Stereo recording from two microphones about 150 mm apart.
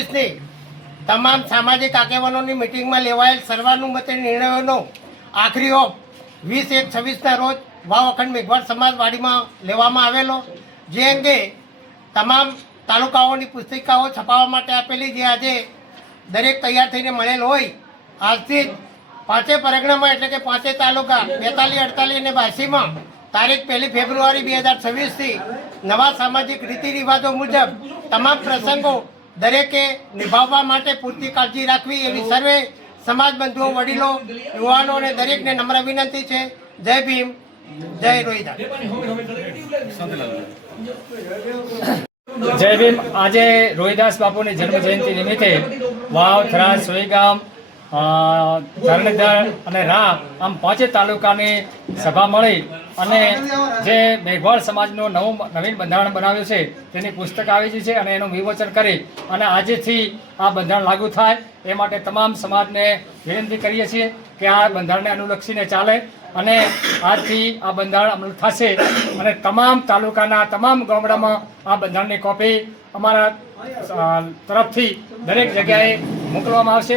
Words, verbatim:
તમામ સામાજિક આગેવાનોની મિટિંગમાં લેવાયેલ સર્વાનુમતે નિર્ણયોનો આખરી ઓપ વીસ એક છવ્વીસના રોજ વાવ અખંડ મેઘવાળ સમાજવાડીમાં લેવામાં આવેલો, જે અંગે તમામ તાલુકાઓની પુસ્તિકાઓ છપાવવા માટે આપેલી, જે આજે દરેક તૈયાર થઈને મળેલ હોય. આજથી પાંચે પરગણામાં એટલે કે પાંચે તાલુકા બેતાલીસ અડતાલીસ અને બાસીમાં તારીખ પહેલી ફેબ્રુઆરી બે હજાર છવ્વીસથી નવા સામાજિક રીતિ રિવાજો મુજબ તમામ પ્રસંગો દરેકે નિભાવવા માટે પૂરતી કાળજી રાખવી એવી સર્વે સમાજ બંધુઓ, વડીલો, યુવાનો અને દરેકને નમ્ર વિનંતી છે. જય ભીમ, જય રોહિદાસ. જય ભીમ. આજે રોહિદાસ બાપુની જન્મ જયંતિ નિમિત્તે વાવ, થરાદ, સોઈગામ, ધરણેધર અને રામ આમ પાંચે તાલુકાની સભા મળી અને જે મેઘવાળ સમાજનું નવું નવીન બંધારણ બનાવ્યું છે તેની પુસ્તક આવી છે અને એનું વિમોચન કરી અને આજથી આ બંધારણ લાગુ થાય એ માટે તમામ સમાજને વિનંતી કરીએ છીએ કે આ બંધારણને અનુલક્ષીને ચાલે અને આજથી આ બંધારણ અમલ થશે અને તમામ તાલુકાના તમામ ગામડામાં આ બંધારણની કોપી અમારા તરફથી દરેક જગ્યાએ મોકલવામાં આવશે.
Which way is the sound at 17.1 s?
30° left (ahead or behind).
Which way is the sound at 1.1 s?
30° left (ahead or behind).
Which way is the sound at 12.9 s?
25° left (ahead or behind).